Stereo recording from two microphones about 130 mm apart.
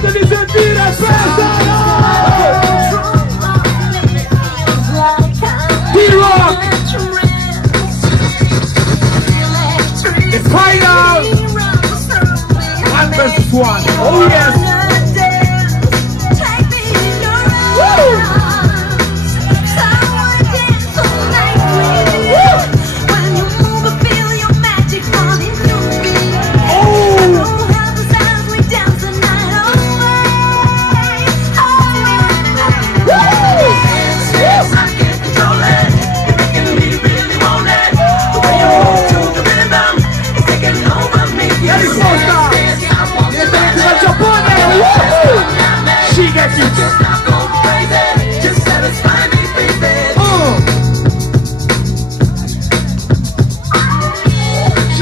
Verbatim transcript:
Eles viram as festas. D-Rock. It's high One versus one. Oh yes.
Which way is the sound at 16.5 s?
25° left (ahead or behind).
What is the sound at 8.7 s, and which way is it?
Music, 30° left (ahead or behind).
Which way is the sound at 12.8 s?
30° left (ahead or behind).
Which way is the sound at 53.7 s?
35° left (ahead or behind).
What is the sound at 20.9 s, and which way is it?
Music, 25° left (ahead or behind).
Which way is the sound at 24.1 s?
25° left (ahead or behind).